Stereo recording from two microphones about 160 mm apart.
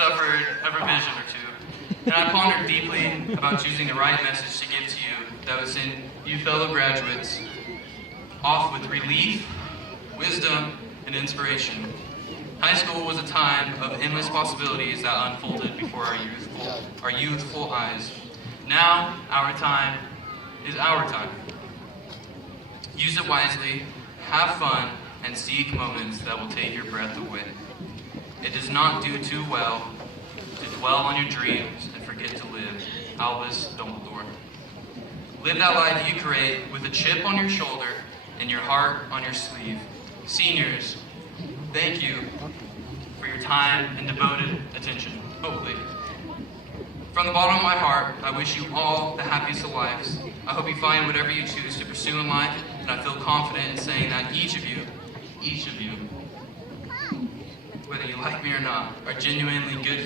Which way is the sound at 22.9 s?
20° left (ahead or behind).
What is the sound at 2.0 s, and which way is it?
A man's voice, 15° left (ahead or behind).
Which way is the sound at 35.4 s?
20° left (ahead or behind).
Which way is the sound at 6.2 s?
20° left (ahead or behind).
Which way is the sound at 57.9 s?
20° left (ahead or behind).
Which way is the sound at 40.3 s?
20° left (ahead or behind).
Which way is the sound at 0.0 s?
10° left (ahead or behind).